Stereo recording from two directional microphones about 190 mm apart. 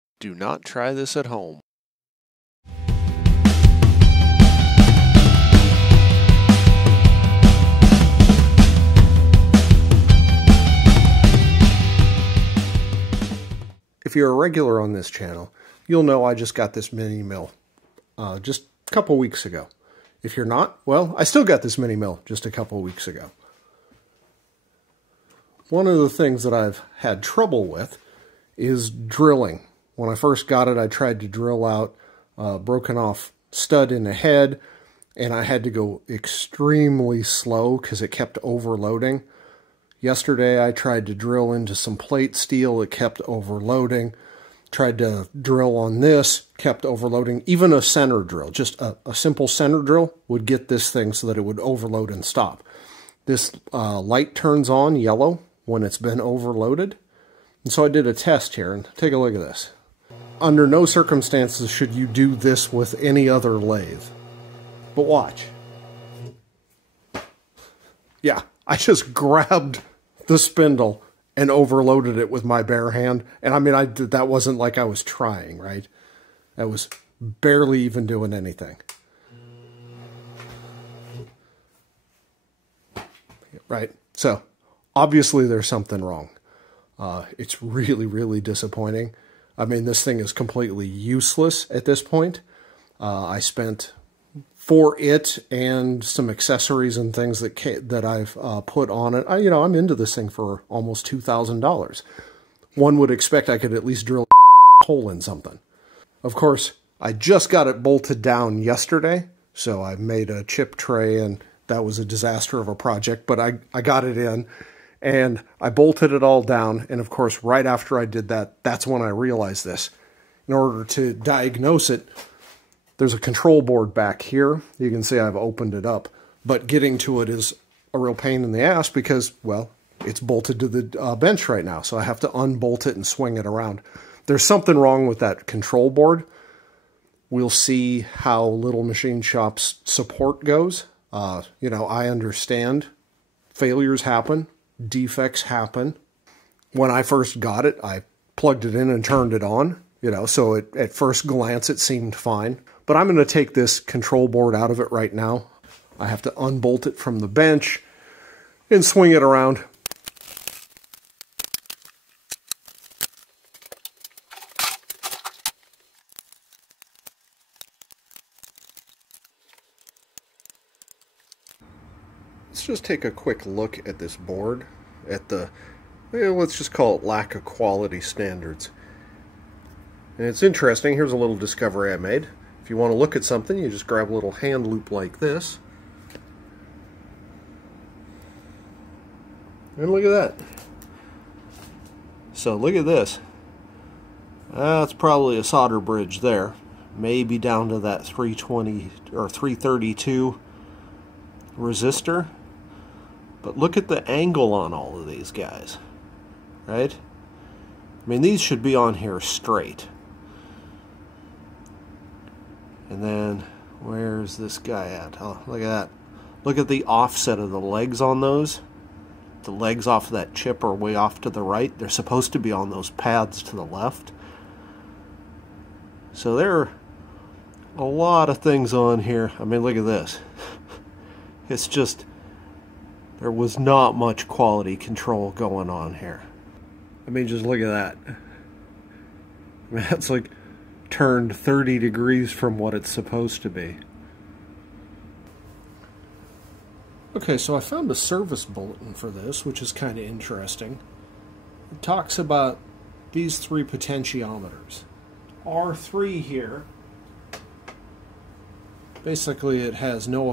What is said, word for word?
Do not try this at home. If you're a regular on this channel, you'll know I just got this mini mill uh, just a couple weeks ago. If you're not, well, I still got this mini mill just a couple weeks ago. One of the things that I've had trouble with is drilling. When I first got it, I tried to drill out a broken off stud in the head, and I had to go extremely slow because it kept overloading. Yesterday I tried to drill into some plate steel, it kept overloading. Tried to drill on this, kept overloading. Even a center drill, just a, a simple center drill, would get this thing so that it would overload and stop. This uh, light turns on yellow when it's been overloaded. And so I did a test here, and take a look at this. Under no circumstances should you do this with any other lathe. But watch. Yeah, I just grabbed the spindle and overloaded it with my bare hand. And I mean, I did, that wasn't like I was trying, right? I was barely even doing anything. Right? So, obviously there's something wrong. Uh, it's really, really disappointing. I mean, this thing is completely useless at this point. Uh, I spent, for it and some accessories and things that came, that I've uh, put on it, I, you know, I'm into this thing for almost two thousand dollars. One would expect I could at least drill a hole in something. Of course, I just got it bolted down yesterday, so I made a chip tray, and that was a disaster of a project, but I, I got it in. And I bolted it all down, and of course, right after I did that, that's when I realized this. In order to diagnose it, there's a control board back here. You can see I've opened it up, but getting to it is a real pain in the ass because, well, it's bolted to the uh, bench right now, so I have to unbolt it and swing it around. There's something wrong with that control board. We'll see how Little Machine Shop's support goes. Uh, you know, I understand failures happen. Defects happen. When I first got it, I plugged it in and turned it on, you know, so it, at first glance it seemed fine. But I'm going to take this control board out of it right now. I have to unbolt it from the bench and swing it around. Let's just take a quick look at this board, at the, well, let's just call it lack of quality standards. And it's interesting, here's a little discovery I made. If you want to look at something, you just grab a little hand loop like this. And look at that. So look at this. That's probably a solder bridge there. Maybe down to that three twenty or three thirty-two resistor. But look at the angle on all of these guys, right? I mean, these should be on here straight. And then, where's this guy at? Oh, look at that. Look at the offset of the legs on those. The legs off of that chip are way off to the right. They're supposed to be on those pads to the left. So there are a lot of things on here. I mean, look at this. It's just... there was not much quality control going on here. I mean, just look at that. I mean, that's like turned thirty degrees from what it's supposed to be. Okay, so I found a service bulletin for this, which is kind of interesting. It talks about these three potentiometers. R three here. Basically, it has no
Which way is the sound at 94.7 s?
25° right (ahead or behind).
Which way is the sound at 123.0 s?
25° right (ahead or behind).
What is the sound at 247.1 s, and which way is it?
Speech, 35° right (ahead or behind).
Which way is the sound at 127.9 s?
20° right (ahead or behind).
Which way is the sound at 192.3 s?
Centre (ahead or behind).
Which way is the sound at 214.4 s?
Centre (ahead or behind).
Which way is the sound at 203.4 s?
Centre (ahead or behind).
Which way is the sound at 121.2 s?
35° right (ahead or behind).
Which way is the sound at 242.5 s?
10° left (ahead or behind).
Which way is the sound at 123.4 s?
10° right (ahead or behind).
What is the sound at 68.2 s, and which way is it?
Speech, 25° right (ahead or behind).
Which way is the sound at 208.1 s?
Centre (ahead or behind).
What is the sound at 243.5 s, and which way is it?
Speech, 50° right (ahead or behind).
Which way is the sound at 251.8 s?
30° right (ahead or behind).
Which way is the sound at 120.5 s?
20° right (ahead or behind).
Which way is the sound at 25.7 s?
30° right (ahead or behind).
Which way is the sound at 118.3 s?
5° right (ahead or behind).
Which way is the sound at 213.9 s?
20° right (ahead or behind).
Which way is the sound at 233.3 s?
Centre (ahead or behind).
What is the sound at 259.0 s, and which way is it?
Speech, 30° right (ahead or behind).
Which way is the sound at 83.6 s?
25° right (ahead or behind).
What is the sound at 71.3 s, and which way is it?
Speech, 25° right (ahead or behind).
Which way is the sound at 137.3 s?
20° right (ahead or behind).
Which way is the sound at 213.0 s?
Centre (ahead or behind).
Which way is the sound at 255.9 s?
40° right (ahead or behind).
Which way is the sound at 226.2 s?
Centre (ahead or behind).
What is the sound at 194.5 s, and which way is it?
Speech, centre (ahead or behind).